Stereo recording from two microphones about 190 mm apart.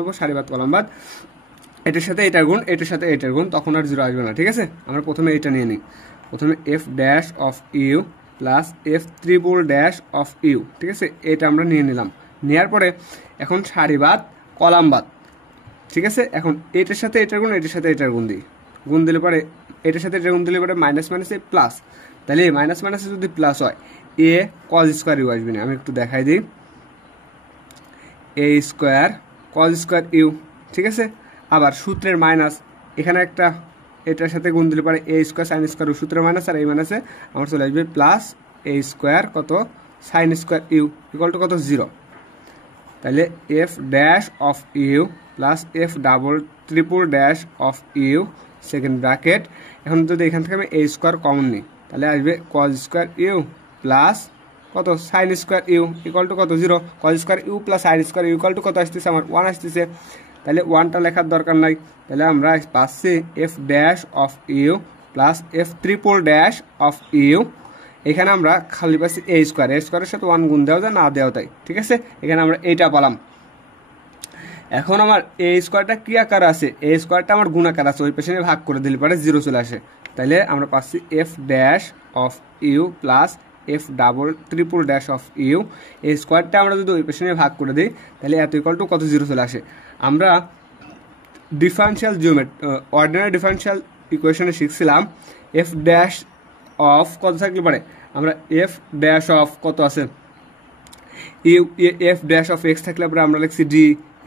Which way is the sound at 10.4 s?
90° right.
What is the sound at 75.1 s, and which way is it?
Speech, 90° right.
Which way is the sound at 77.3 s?
50° right (ahead or behind).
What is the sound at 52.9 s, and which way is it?
Speech, 50° right (ahead or behind).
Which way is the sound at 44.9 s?
45° right (ahead or behind).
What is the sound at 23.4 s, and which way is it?
Speech, 45° right (ahead or behind).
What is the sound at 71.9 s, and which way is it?
Speech, 65° right (ahead or behind).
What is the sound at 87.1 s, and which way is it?
Speech, 45° right (ahead or behind).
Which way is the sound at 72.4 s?
45° right (ahead or behind).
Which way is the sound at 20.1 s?
80° right.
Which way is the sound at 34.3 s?
65° right (ahead or behind).